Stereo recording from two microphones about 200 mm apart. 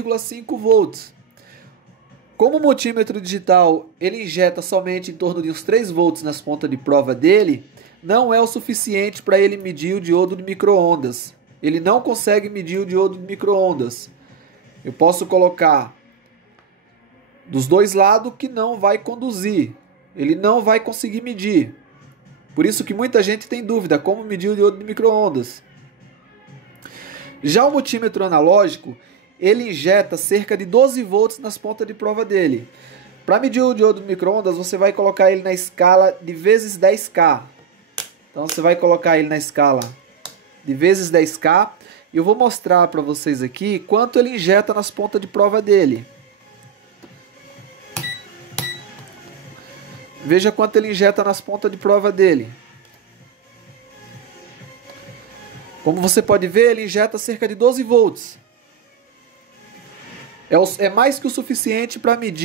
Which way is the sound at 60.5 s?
50° right (ahead or behind).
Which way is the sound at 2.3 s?
55° right (ahead or behind).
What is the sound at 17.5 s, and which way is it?
Speech, 50° right (ahead or behind).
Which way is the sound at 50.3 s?
55° right (ahead or behind).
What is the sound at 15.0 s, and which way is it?
Speech, 50° right (ahead or behind).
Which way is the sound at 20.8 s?
50° right (ahead or behind).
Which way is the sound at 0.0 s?
50° right (ahead or behind).